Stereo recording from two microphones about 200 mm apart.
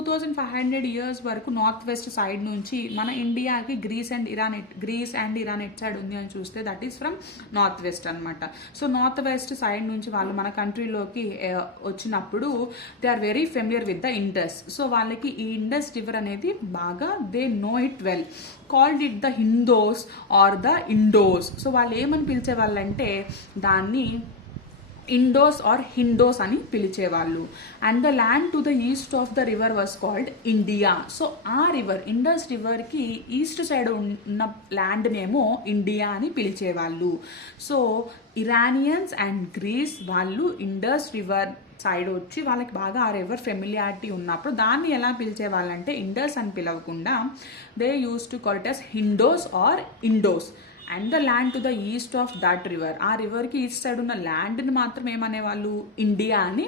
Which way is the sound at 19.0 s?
50° left (ahead or behind).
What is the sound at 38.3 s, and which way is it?
A woman's voice, 55° left (ahead or behind).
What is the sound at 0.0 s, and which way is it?
A woman's voice, 55° left (ahead or behind).